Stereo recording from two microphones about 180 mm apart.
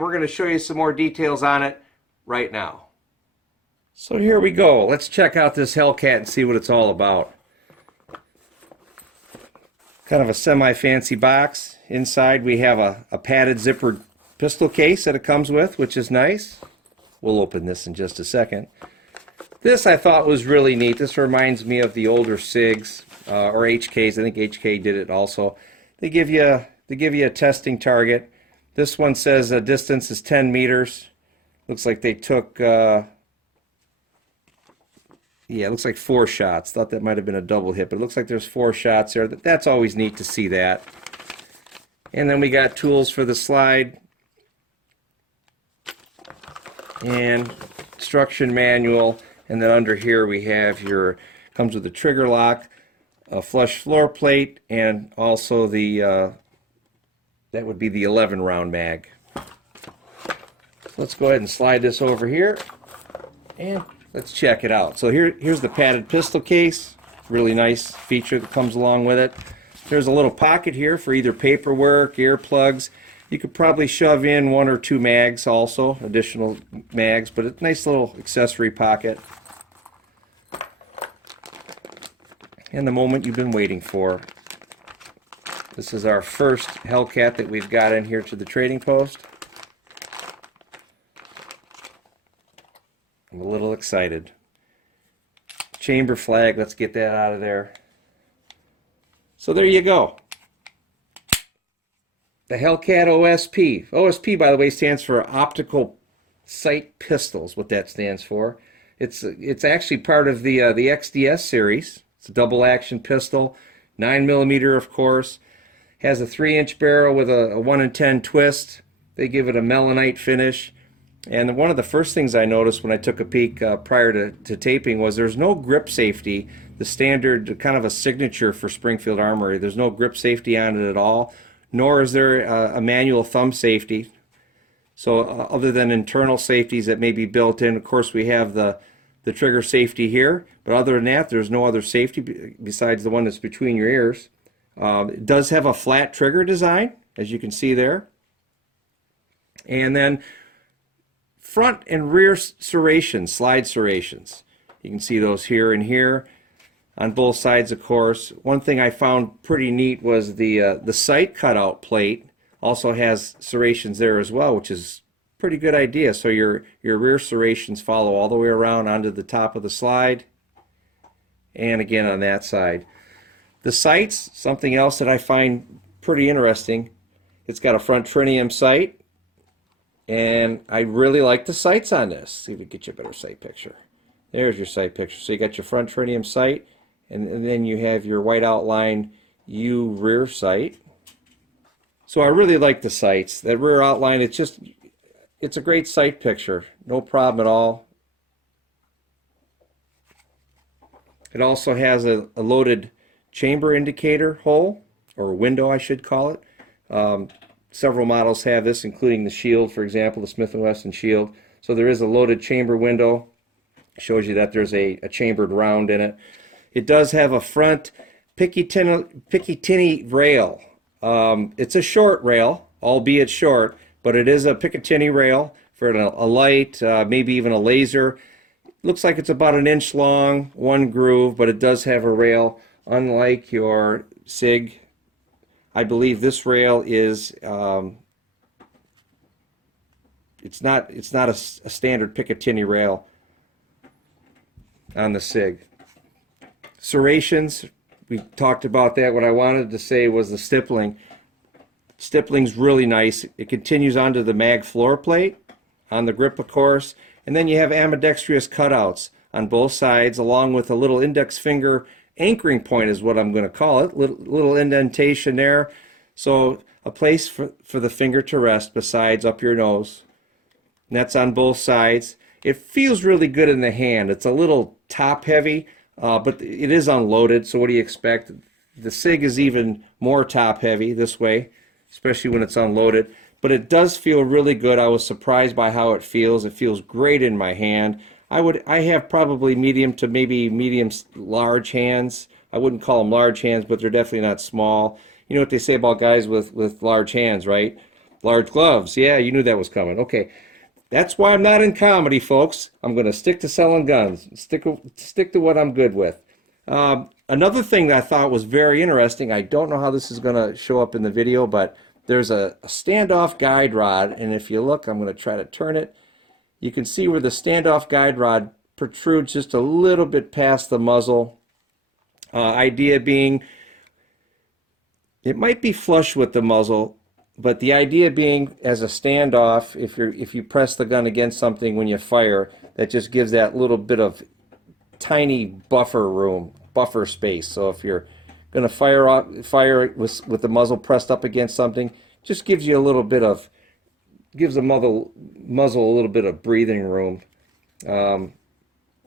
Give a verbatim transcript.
We're going to show you some more details on it right now. So here we go. Let's check out this Hellcat and see what it's all about. Kind of a semi-fancy box. Inside we have a, a padded zippered pistol case that it comes with, which is nice. We'll open this in just a second. This I thought was really neat. This reminds me of the older SIGs uh, or H Ks. I think H K did it also. They give you they give you a testing target. This one says the distance is ten meters. Looks like they took, uh, yeah, it looks like four shots. Thought that might have been a double hit, but it looks like there's four shots there. That's always neat to see that. And then we got tools for the slide and instruction manual. And then under here we have your, comes with a trigger lock, a flush floor plate, and also the uh, that would be the eleven round mag. Let's go ahead and slide this over here and let's check it out. So here, here's the padded pistol case. Really nice feature that comes along with it. There's a little pocket here for either paperwork, earplugs. You could probably shove in one or two mags also, additional mags, but a nice little accessory pocket. And the moment you've been waiting for. This is our first Hellcat that we've got in here to the trading post. I'm a little excited. Chamber flag, let's get that out of there. So there you go. The Hellcat O S P. O S P, by the way, stands for Optical Sight Pistols, what that stands for. It's it's actually part of the uh, the X D S series. It's a double action pistol, nine millimeter of course. Has a three inch barrel with a, a one in ten twist. They give it a melanite finish. And one of the first things I noticed when I took a peek uh, prior to, to taping was there's no grip safety. The standard, kind of a signature for Springfield Armory. There's no grip safety on it at all, nor is there a, a manual thumb safety. So uh, other than internal safeties that may be built in, of course we have the, the trigger safety here. But other than that, there's no other safety besides the one that's between your ears. Um, it does have a flat trigger design, as you can see there. And then front and rear serrations, slide serrations. You can see those here and here on both sides, of course. One thing I found pretty neat was the uh, the sight cutout plate also has serrations there as well, which is a pretty good idea. So your, your rear serrations follow all the way around onto the top of the slide, and again on that side. The sights, something else that I find pretty interesting. It's got a front tritium sight, And I really like the sights on this. See if we can get you a better sight picture. There's your sight picture. So you got your front tritium sight, and, and then you have your white outline U rear sight. So I really like the sights. That rear outline, it's just, it's a great sight picture. No problem at all. It also has a, a loaded chamber indicator hole, or window I should call it. Um, several models have this, including the Shield, for example, the Smith and Wesson Shield. So there is a loaded chamber window. Shows you that there's a, a chambered round in it. It does have a front Picatinny, Picatinny rail. Um, it's a short rail, albeit short, but it is a Picatinny rail for a, a light, uh, maybe even a laser. Looks like it's about an inch long, one groove, but it does have a rail. Unlike your SIG, I believe this rail is um, it's not it's not a, a standard Picatinny rail on the SIG. Serrations, we talked about that. What I wanted to say was the stippling. Stippling's really nice. It continues onto the mag floor plate on the grip, of course, and then you have ambidextrous cutouts on both sides, along with a little index finger anchoring point is what I'm going to call it. Little, little indentation there, so a place for, for the finger to rest besides up your nose. And that's on both sides. It feels really good in the hand. It's a little top heavy, uh, but it is unloaded, so what do you expect? The SIG is even more top heavy this way, especially when it's unloaded. But it does feel really good. I was surprised by how it feels. It feels great in my hand. I would I have probably medium to maybe medium large hands. I wouldn't call them large hands, but they're definitely not small. You know what they say about guys with, with large hands, right? Large gloves. Yeah, you knew that was coming. Okay. That's why I'm not in comedy, folks. I'm going to stick to selling guns. Stick, stick to what I'm good with. Um, another thing that I thought was very interesting, I don't know how this is going to show up in the video, but there's a, a standoff guide rod, and if you look, I'm going to try to turn it. You can see where the standoff guide rod protrudes just a little bit past the muzzle. Uh, idea being, it might be flush with the muzzle, but the idea being, as a standoff, if you're if you press the gun against something when you fire, that just gives that little bit of tiny buffer room, buffer space. So if you're going to fire off, fire with with the muzzle pressed up against something, just gives you a little bit of, gives the muzzle muzzle a little bit of breathing room. Um,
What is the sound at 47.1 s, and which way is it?
Speech, 70° right (ahead or behind).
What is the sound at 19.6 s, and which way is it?
Speech, 65° right (ahead or behind).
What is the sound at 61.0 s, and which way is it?
Speech, 60° right (ahead or behind).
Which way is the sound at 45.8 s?
Centre (ahead or behind).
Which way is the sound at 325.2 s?
40° right (ahead or behind).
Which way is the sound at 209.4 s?
60° right (ahead or behind).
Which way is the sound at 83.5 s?
50° right (ahead or behind).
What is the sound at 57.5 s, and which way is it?
Speech, 70° right (ahead or behind).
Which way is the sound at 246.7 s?
50° right (ahead or behind).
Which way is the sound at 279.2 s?
45° right (ahead or behind).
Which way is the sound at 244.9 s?
65° right (ahead or behind).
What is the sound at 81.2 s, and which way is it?
Crumpling, 20° right (ahead or behind).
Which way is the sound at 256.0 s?
40° right (ahead or behind).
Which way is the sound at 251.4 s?
35° right (ahead or behind).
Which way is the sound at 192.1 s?
45° right (ahead or behind).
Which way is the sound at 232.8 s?
65° right (ahead or behind).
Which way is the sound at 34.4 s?
Centre (ahead or behind).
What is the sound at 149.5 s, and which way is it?
Speech, 65° right (ahead or behind).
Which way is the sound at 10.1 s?
50° right (ahead or behind).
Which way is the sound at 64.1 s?
65° right (ahead or behind).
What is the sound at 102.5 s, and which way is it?
Speech, 60° right (ahead or behind).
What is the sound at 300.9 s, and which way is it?
Speech, 35° right (ahead or behind).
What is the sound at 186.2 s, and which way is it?
Speech, 35° right (ahead or behind).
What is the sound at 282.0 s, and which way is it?
Speech, 65° right (ahead or behind).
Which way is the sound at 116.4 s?
65° right (ahead or behind).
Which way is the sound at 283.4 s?
40° right (ahead or behind).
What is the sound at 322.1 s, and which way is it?
Speech, 40° right (ahead or behind).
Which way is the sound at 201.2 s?
65° right (ahead or behind).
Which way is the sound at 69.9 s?
50° right (ahead or behind).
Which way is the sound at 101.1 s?
10° right (ahead or behind).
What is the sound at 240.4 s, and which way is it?
Speech, 40° right (ahead or behind).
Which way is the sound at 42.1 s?
65° right (ahead or behind).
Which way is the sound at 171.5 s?
50° right (ahead or behind).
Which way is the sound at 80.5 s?
35° left (ahead or behind).